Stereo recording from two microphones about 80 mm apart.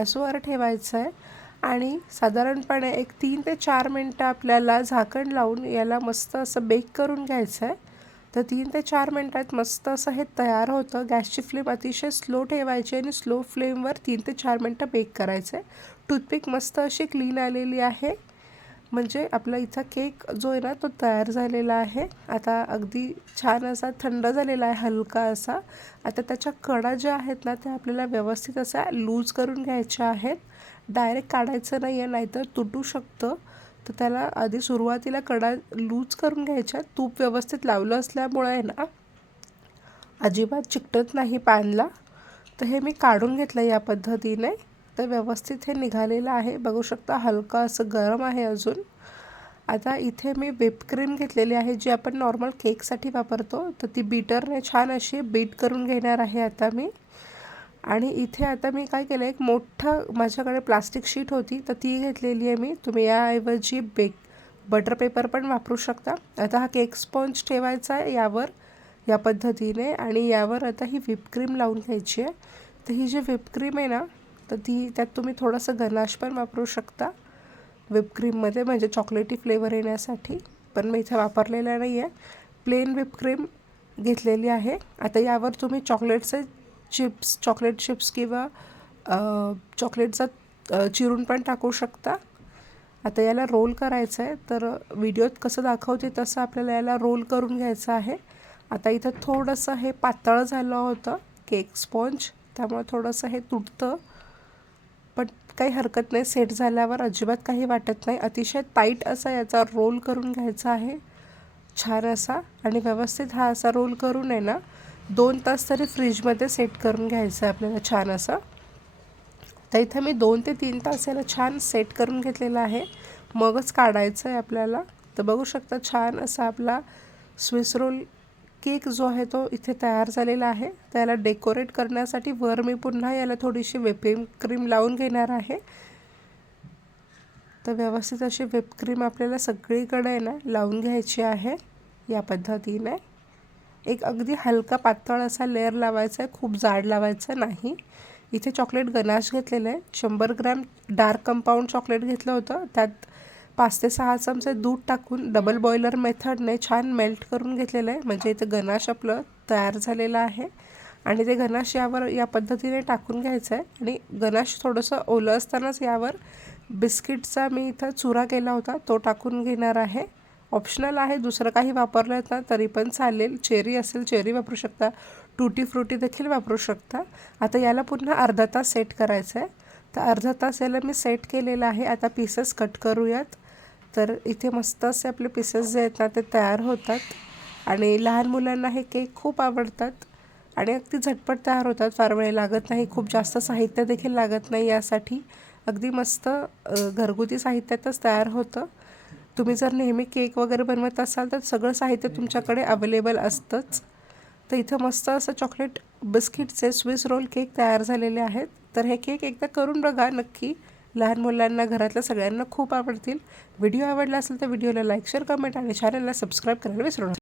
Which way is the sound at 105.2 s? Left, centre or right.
Right.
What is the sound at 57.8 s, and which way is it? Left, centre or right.
Speech, right.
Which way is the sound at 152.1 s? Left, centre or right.
Right.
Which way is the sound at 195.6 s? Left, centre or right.
Right.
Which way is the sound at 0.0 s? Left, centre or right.
Right.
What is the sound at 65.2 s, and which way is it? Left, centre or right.
Speech, right.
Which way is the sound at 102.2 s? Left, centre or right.
Right.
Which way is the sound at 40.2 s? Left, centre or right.
Right.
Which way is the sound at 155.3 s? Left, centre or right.
Right.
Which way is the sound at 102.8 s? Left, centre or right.
Right.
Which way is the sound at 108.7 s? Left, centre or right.
Right.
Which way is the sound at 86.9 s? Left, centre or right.
Right.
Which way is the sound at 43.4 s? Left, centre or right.
Right.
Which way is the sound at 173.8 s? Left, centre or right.
Right.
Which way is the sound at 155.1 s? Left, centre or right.
Centre.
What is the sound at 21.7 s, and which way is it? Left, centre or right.
A woman's voice, right.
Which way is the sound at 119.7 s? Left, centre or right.
Right.